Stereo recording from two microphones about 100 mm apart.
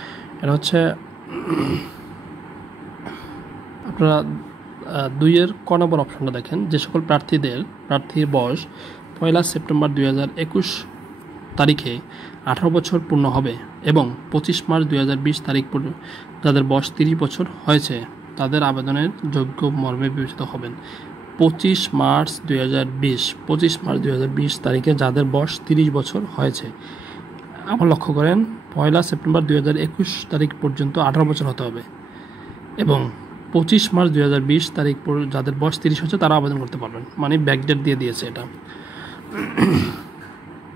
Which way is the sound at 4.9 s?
15° right (ahead or behind).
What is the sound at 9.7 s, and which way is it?
A man's voice, 5° right (ahead or behind).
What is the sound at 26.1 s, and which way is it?
Speech, 10° right (ahead or behind).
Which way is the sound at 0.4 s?
10° right (ahead or behind).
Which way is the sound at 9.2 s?
10° left (ahead or behind).